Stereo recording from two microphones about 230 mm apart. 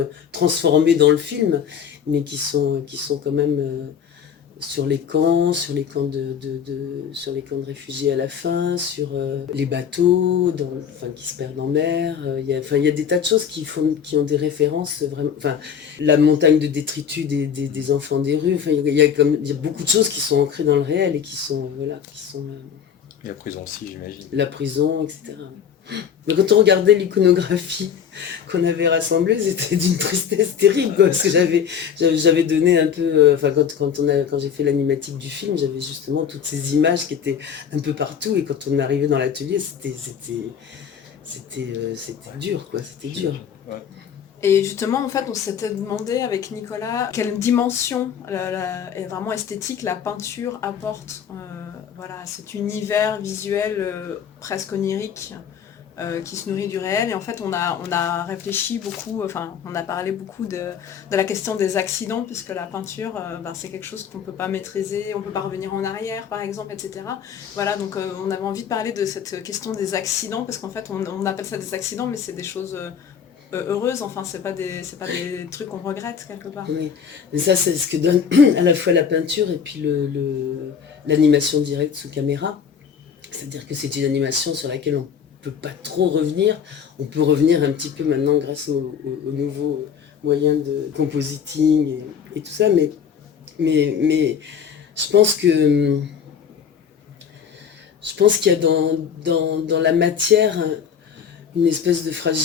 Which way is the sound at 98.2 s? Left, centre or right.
Right.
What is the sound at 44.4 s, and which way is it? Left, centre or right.
A woman's voice, centre.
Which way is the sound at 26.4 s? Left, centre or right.
Right.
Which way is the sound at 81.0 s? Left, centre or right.
Right.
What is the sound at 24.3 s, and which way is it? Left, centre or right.
Speech, right.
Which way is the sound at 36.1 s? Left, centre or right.
Right.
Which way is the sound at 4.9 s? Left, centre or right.
Right.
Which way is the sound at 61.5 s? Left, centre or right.
Centre.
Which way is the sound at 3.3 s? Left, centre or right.
Right.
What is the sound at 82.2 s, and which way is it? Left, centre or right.
Speech, right.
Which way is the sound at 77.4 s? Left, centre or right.
Right.